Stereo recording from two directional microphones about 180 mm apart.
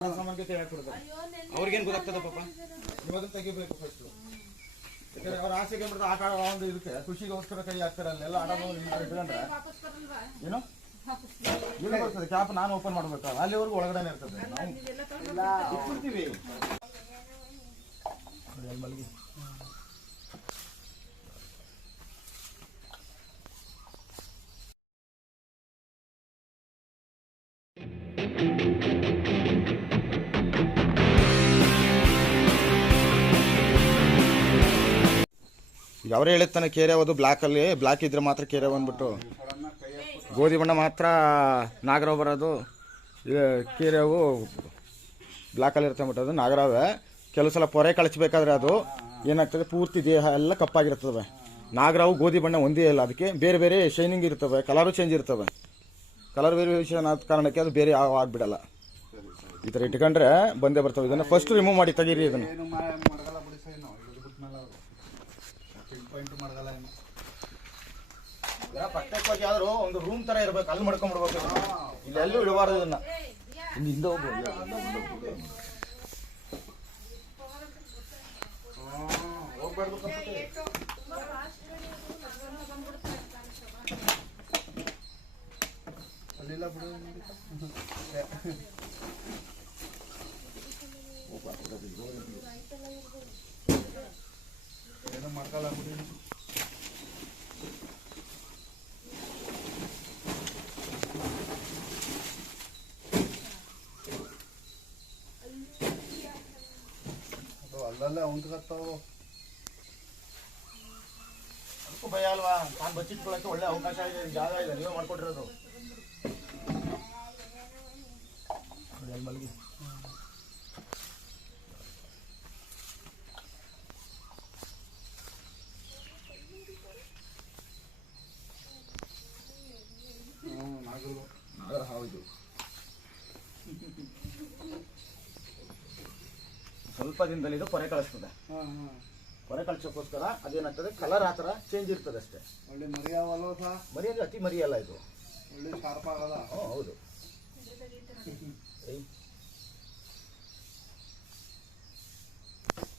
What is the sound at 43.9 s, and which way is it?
A man's voice, 10° left (ahead or behind).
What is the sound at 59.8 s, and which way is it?
A man's voice, 15° left (ahead or behind).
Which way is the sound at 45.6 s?
5° left (ahead or behind).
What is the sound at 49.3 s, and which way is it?
A man's voice, 20° left (ahead or behind).